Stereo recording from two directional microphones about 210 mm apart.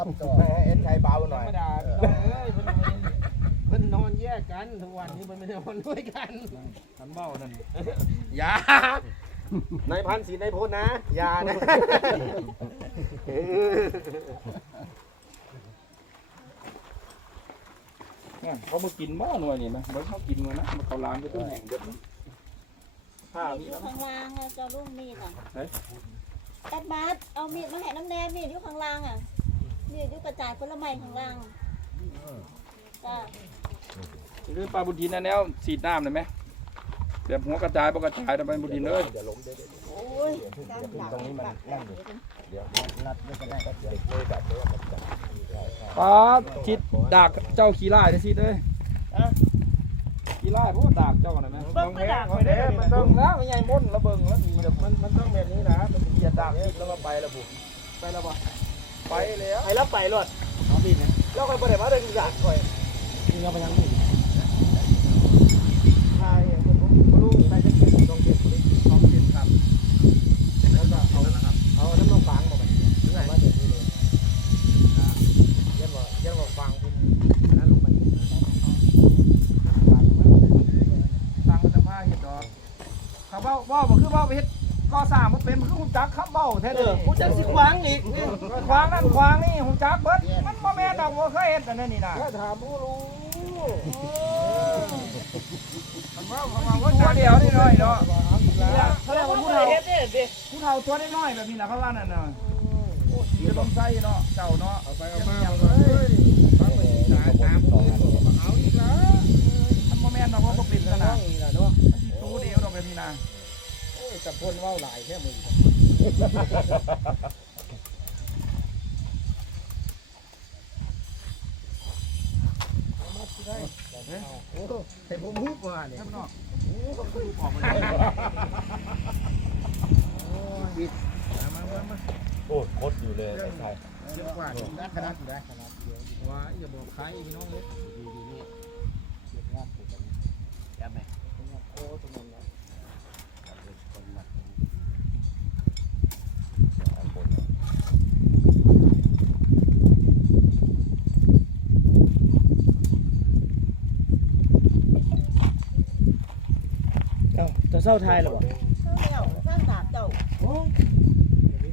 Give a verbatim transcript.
เอ็นไทยเบาหน่อยธรรมดาเอ้ยเพิ่นเพิ่นนอนแยกกันทุกวันนี้เพิ่นไม่ได้นอนด้วยกันทันเบ้านั่นอย่านายพันศรีนายพลนะอย่านะเนี่ยเขามากินหม้อหน่วยนี่นะเขากินมานะมาเขาล้างก็ต้องแห้งเยอะผ้ามีอยู่ข้างล่างอ่ะจะรุ่มมีดอ่ะแอดบัสเอามีดมาแห่น้ำแดงมีดอยู่ข้างล่างอ่ะมีดอยู่กระจายผลไม้ข้างล่างจ้าหรือปลาบุญทินนั่นแล้วสีดน้ำเลยไหมแบบหัวกระจายปลากระจายทำไมบุญทินเลยโอ้ยตรงนี้มันนั่งอยู่เดี๋ยวนัดไม่ก็ได้ก็เดี๋ยวเลยจับเลยป้าชิดดากเจ้าขี้ไล่ได้ชิดเลยขี้ไล่เพราะดากเจ้าอะไรไหมต้องดากไปเด้มันต้องแล้วไม่ใหญ่ม้นระเบิงแล้วมีแบบมันมันต้องแบบนี้นะมันเหยียดดากชิดแล้วก็ไประบุไปแล้วป่ะไปแล้วไอ้แล้วไปรถเอาบินนะแล้วก็ไปไหนมาได้กี่อย่างคอยยิงเอาไปยังบินใช่คนรู้ใครจะกินต้องเก็บต้องเก็บครับแล้วก็เอาเอาน้ำมันฝังมาแบบนี้ถึงไหนมาเดี๋ยวนี้เลยยันว่ายันว่าฝังเป็นนั้นลงไปฝังมันจะผ้าเห็ดดอกเขาเบ้าเบ้ามันคือเบ้าไปเห็ดก่อสร้างมันเป็นมันคือหุ่นจักรขับเบ้าแท้เลยหุ่นจักรสิขวางอีกขวางนั่นขวางนี่หุ่นจักรเบิดมันพ่อแม่ดอกบัวเคยเห็ดแต่นั่นนี่นะถามผู้รู้ตัวเดียวนี่น้อยเนาะเขาเรียกว่าผู้เฒ่าผู้เฒ่าตัวน้อยแบบนี้นะเขาว่านั่นน่ะจะต้องใส่เนาะเจ้าเนาะเอาไปเอามาเลยฟังไปสายตามผู้มาเอาอีกแล้วมันโมเมนต์เราก็เป็นขนาดตัวเดียวเราแบบนี้นะจับพ่นว่าวหลายแค่มือได้โอ้เห็นผมมุกว่าเนี่ยโอ้ก็คือออกมาเลยโอ้ยมามามาโอ้โคตรอยู่เลยไอ้ชายเยอะกว่าได้ขนาดได้ขนาดว้าอย่าบอกใครพี่น้องเลยดีดีนี่เยอะมากเลยยับไหมโอ้ตรงนั้นนะจะเศร้าไทยหรอเศร้าแล้วสร้างดาบเจ้า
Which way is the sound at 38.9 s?
25° left (ahead or behind).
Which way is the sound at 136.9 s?
20° left (ahead or behind).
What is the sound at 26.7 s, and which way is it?
A child's voice, 30° left (ahead or behind).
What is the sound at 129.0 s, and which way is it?
Fowl, 35° left (ahead or behind).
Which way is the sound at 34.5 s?
5° left (ahead or behind).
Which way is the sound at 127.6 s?
15° left (ahead or behind).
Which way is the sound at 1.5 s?
Centre (ahead or behind).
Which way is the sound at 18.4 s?
40° left (ahead or behind).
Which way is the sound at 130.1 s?
25° left (ahead or behind).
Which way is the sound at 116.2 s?
25° left (ahead or behind).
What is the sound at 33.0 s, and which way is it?
A child's voice, 25° left (ahead or behind).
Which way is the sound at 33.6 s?
5° left (ahead or behind).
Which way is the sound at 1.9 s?
20° left (ahead or behind).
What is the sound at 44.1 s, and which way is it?
Speech, 5° left (ahead or behind).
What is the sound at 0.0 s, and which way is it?
Speech, 20° left (ahead or behind).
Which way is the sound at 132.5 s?
25° left (ahead or behind).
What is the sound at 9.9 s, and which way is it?
Speech, 10° right (ahead or behind).